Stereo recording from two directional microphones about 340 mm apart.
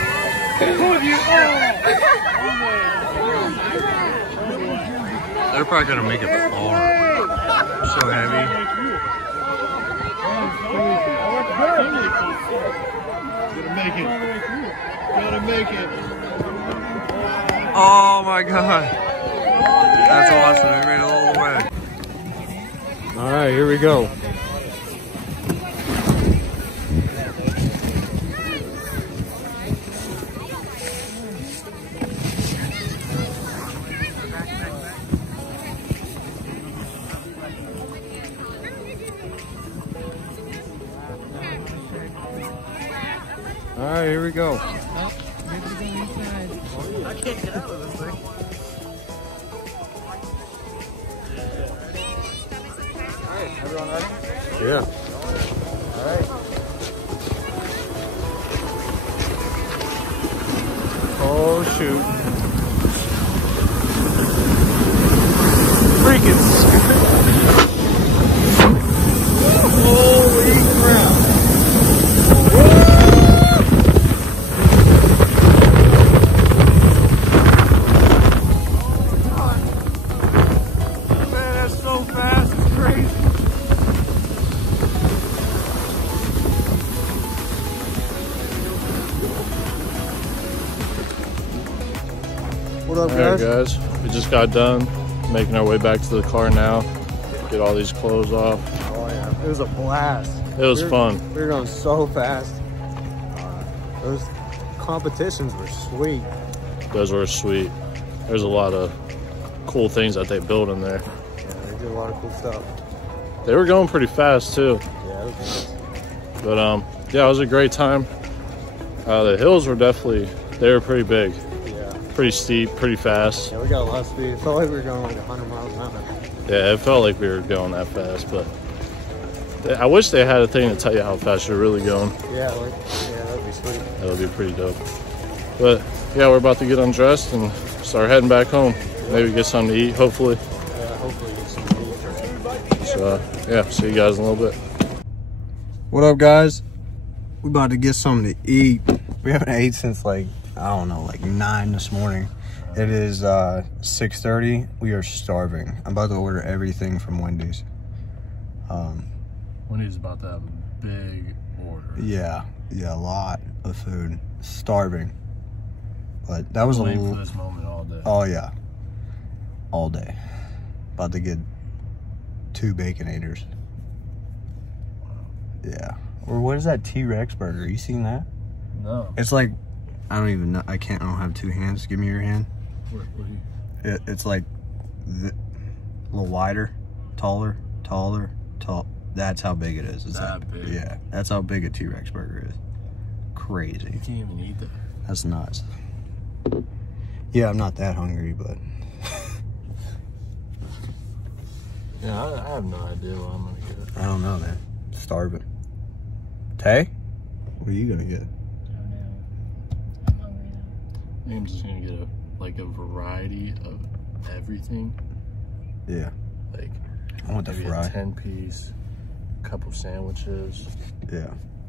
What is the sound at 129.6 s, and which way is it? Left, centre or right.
Speech, centre.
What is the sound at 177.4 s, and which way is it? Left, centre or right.
Speech, centre.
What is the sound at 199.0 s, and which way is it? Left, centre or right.
Gasp, centre.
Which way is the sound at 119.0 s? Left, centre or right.
Centre.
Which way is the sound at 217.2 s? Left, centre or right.
Centre.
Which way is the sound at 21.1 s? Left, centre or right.
Left.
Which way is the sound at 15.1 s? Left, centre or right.
Left.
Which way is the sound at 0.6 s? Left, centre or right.
Left.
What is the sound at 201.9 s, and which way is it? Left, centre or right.
Speech, centre.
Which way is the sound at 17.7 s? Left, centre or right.
Centre.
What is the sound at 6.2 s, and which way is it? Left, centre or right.
Speech, left.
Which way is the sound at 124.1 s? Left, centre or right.
Centre.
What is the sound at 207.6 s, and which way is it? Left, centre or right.
Speech, left.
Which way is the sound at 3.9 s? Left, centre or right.
Left.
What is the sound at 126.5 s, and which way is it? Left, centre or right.
Speech, centre.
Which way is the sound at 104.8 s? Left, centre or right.
Centre.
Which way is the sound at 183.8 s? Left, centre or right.
Centre.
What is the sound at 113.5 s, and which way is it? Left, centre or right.
Speech, centre.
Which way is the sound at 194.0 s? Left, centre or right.
Centre.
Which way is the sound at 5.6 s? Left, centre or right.
Centre.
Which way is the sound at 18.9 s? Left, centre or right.
Left.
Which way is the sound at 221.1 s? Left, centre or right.
Centre.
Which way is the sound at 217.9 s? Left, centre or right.
Centre.